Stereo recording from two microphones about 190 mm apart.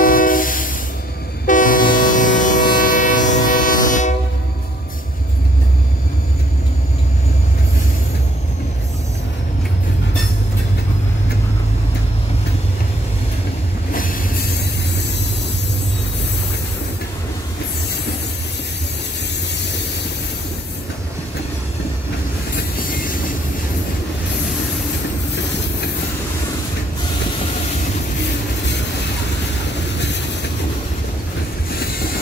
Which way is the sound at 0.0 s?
45° left (ahead or behind).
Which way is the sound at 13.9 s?
45° left (ahead or behind).